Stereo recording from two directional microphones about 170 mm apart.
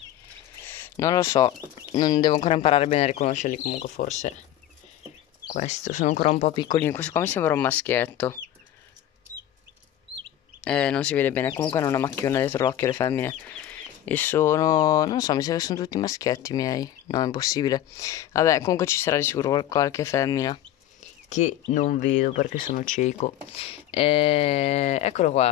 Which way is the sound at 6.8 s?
10° left (ahead or behind).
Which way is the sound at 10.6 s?
5° left (ahead or behind).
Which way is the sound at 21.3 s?
45° left (ahead or behind).